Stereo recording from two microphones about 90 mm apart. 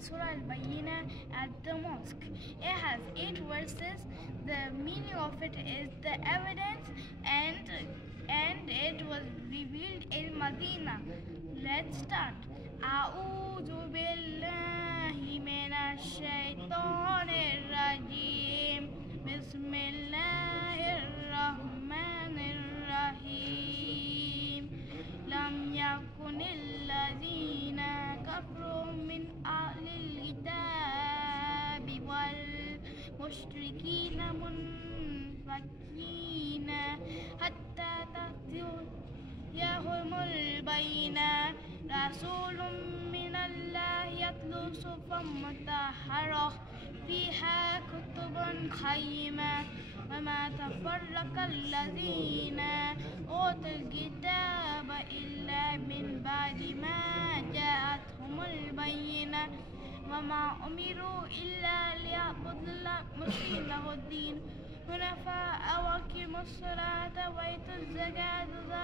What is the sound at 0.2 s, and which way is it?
A woman's voice, 40° right (ahead or behind).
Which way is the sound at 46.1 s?
40° right (ahead or behind).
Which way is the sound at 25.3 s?
40° right (ahead or behind).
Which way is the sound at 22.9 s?
40° right (ahead or behind).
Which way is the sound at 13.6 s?
40° right (ahead or behind).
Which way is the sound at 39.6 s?
40° right (ahead or behind).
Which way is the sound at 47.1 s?
40° right (ahead or behind).